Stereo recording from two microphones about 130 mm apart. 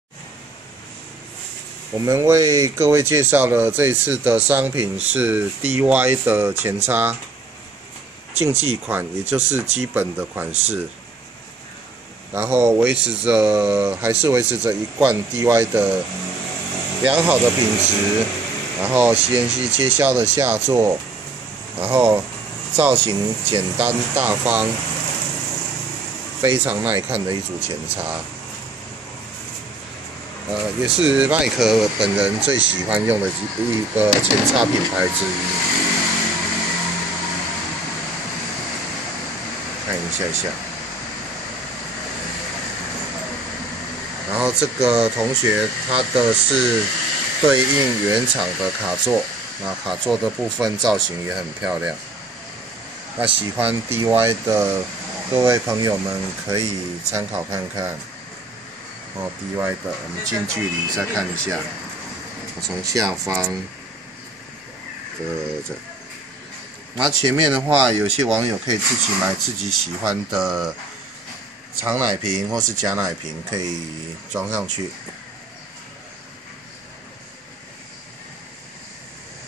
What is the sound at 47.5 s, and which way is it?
Speech, 20° right (ahead or behind).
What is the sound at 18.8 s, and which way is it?
Speech, 10° right (ahead or behind).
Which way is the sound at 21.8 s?
10° right (ahead or behind).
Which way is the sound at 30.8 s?
10° right (ahead or behind).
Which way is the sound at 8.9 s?
15° right (ahead or behind).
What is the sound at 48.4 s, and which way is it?
Speech, 5° right (ahead or behind).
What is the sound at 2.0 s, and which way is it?
Speech, 25° right (ahead or behind).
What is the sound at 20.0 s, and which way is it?
Speech, 15° right (ahead or behind).